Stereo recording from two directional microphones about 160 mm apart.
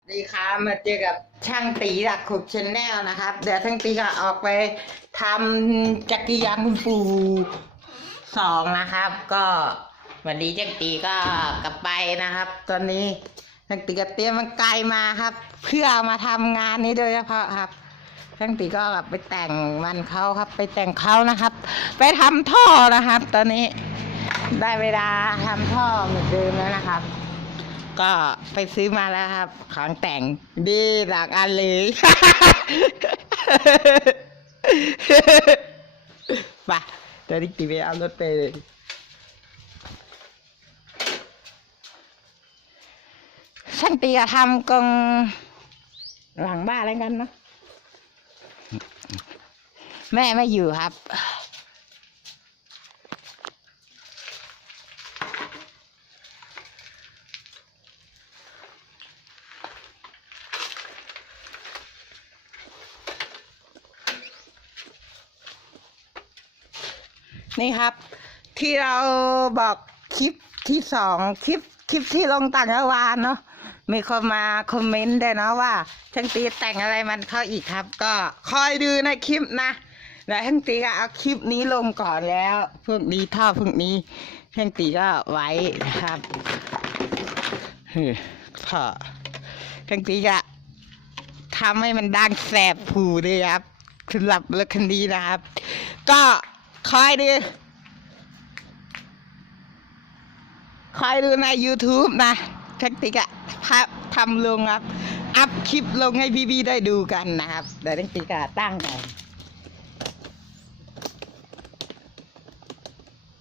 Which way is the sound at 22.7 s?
40° left (ahead or behind).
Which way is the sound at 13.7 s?
30° left (ahead or behind).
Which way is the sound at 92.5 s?
45° left (ahead or behind).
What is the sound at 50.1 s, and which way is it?
Speech, 55° left (ahead or behind).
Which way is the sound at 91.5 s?
90° left.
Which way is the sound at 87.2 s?
Centre (ahead or behind).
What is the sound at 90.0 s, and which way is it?
Speech, 75° left (ahead or behind).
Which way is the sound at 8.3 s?
20° right (ahead or behind).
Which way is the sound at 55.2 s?
10° left (ahead or behind).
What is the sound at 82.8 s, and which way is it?
Speech, 75° left (ahead or behind).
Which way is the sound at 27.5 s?
40° left (ahead or behind).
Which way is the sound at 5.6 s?
35° right (ahead or behind).